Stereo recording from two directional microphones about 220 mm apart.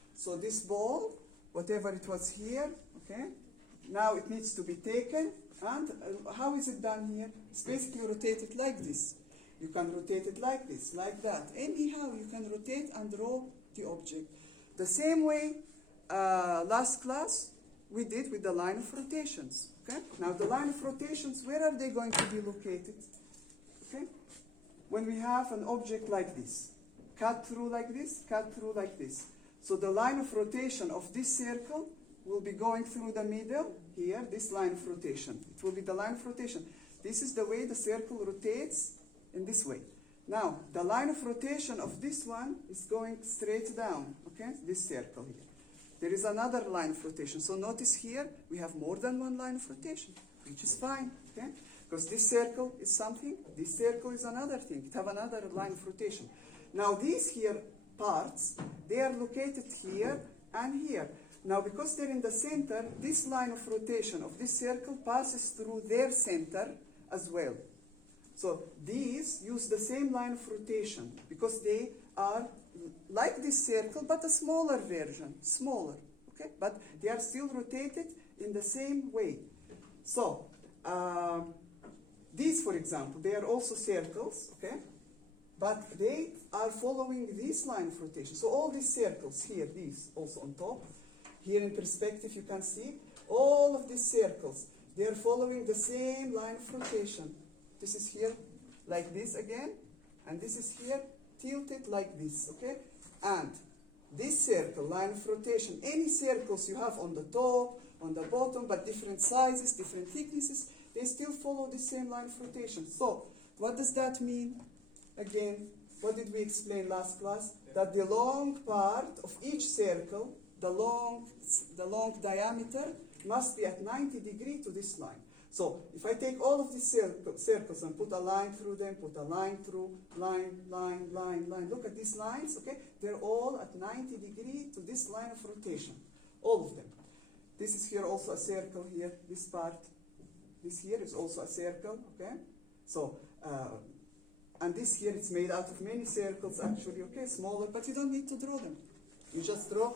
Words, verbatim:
So this ball, whatever it was here, okay, now it needs to be taken. And uh, how is it done here? It's basically rotated like this. You can rotate it like this, like that. Anyhow, you can rotate and draw the object. The same way uh, last class we did with the line of rotations. Okay? Now the line of rotations, where are they going to be located? Okay? When we have an object like this, cut through like this, cut through like this. So the line of rotation of this circle will be going through the middle here, this line of rotation. It will be the line of rotation. This is the way the circle rotates in this way. Now, the line of rotation of this one is going straight down, okay? This circle here. There is another line of rotation. So notice here, we have more than one line of rotation, which is fine, okay? Because this circle is something, this circle is another thing. It have another line of rotation. Now, these here parts, they are located here and here. Now, because they're in the center, this line of rotation of this circle passes through their center as well. So these use the same line of rotation because they are like this circle, but a smaller version, smaller, okay? But they are still rotated in the same way. So uh, these, for example, they are also circles, okay? But they are following this line of rotation. So all these circles here, these also on top, here in perspective you can see, all of these circles, they are following the same line of rotation. This is here like this again, and this is here tilted like this, okay? And this circle, line of rotation, any circles you have on the top, on the bottom, but different sizes, different thicknesses, they still follow the same line of rotation. So, what does that mean? Again, what did we explain last class? That the long part of each circle, the long, the long diameter, must be at ninety degrees to this line. So if I take all of these circle, circles and put a line through them, put a line through, line, line, line, line, look at these lines, okay? They're all at ninety degrees to this line of rotation, all of them. This is here also a circle here, this part, this here is also a circle, okay? So, uh, and this here, it's made out of many circles actually, okay, smaller, but you don't need to draw them. You just draw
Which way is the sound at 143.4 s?
20° right (ahead or behind).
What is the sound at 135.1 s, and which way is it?
A man's voice, 20° right (ahead or behind).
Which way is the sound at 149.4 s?
20° right (ahead or behind).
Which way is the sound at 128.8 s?
20° right (ahead or behind).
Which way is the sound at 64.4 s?
10° right (ahead or behind).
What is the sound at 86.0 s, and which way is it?
Speech, 15° right (ahead or behind).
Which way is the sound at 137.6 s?
20° right (ahead or behind).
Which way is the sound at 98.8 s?
10° right (ahead or behind).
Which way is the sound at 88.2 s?
20° right (ahead or behind).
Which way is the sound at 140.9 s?
15° right (ahead or behind).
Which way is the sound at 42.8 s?
Centre (ahead or behind).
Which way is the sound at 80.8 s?
5° right (ahead or behind).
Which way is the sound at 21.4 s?
15° right (ahead or behind).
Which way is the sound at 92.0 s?
25° right (ahead or behind).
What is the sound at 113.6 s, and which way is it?
A man's voice, 25° right (ahead or behind).